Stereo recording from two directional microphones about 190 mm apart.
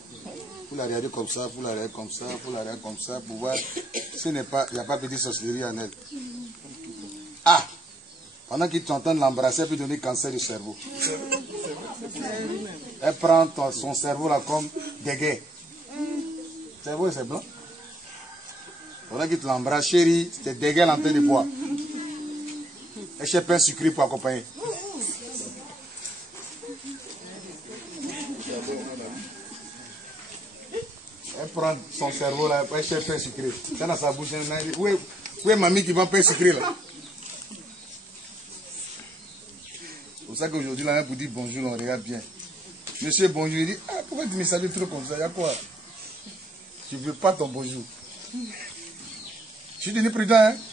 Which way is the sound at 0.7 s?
40° left (ahead or behind).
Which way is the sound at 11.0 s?
55° right (ahead or behind).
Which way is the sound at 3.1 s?
10° left (ahead or behind).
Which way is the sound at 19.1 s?
Centre (ahead or behind).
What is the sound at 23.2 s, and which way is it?
Speech, centre (ahead or behind).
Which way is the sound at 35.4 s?
Centre (ahead or behind).